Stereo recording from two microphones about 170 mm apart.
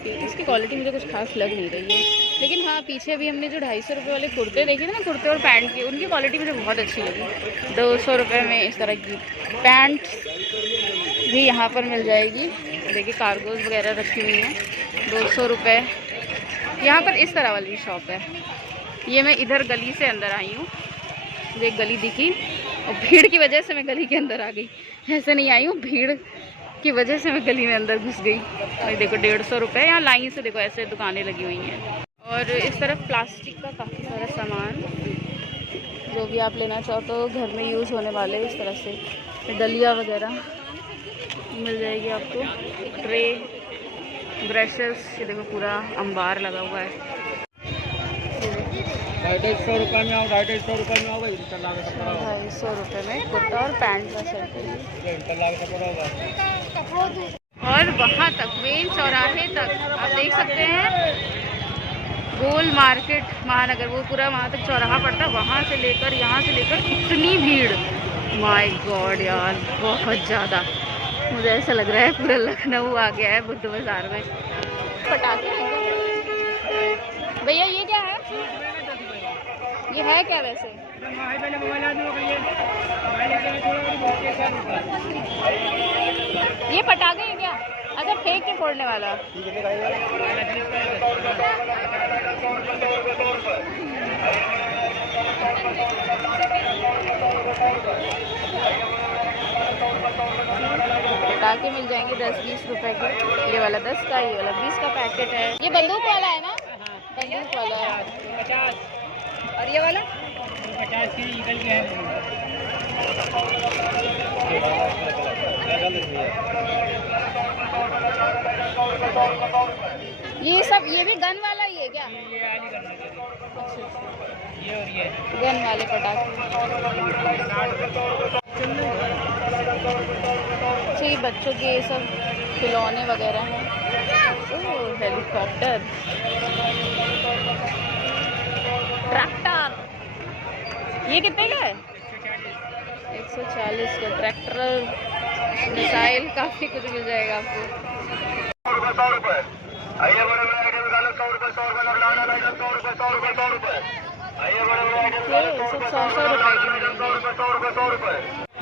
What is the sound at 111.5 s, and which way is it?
Speech, 35° left (ahead or behind).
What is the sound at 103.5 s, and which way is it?
Speech, 10° left (ahead or behind).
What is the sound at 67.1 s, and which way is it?
Speech, 5° left (ahead or behind).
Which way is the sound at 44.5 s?
10° left (ahead or behind).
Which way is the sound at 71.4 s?
15° left (ahead or behind).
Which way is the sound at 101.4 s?
20° left (ahead or behind).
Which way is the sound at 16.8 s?
20° left (ahead or behind).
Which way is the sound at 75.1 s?
20° left (ahead or behind).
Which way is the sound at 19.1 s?
25° left (ahead or behind).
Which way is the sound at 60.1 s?
25° right (ahead or behind).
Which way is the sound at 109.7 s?
65° left (ahead or behind).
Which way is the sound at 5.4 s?
5° left (ahead or behind).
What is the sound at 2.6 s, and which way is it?
A woman's voice, 55° left (ahead or behind).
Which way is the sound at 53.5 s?
15° left (ahead or behind).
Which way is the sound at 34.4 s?
Centre (ahead or behind).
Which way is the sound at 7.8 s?
10° left (ahead or behind).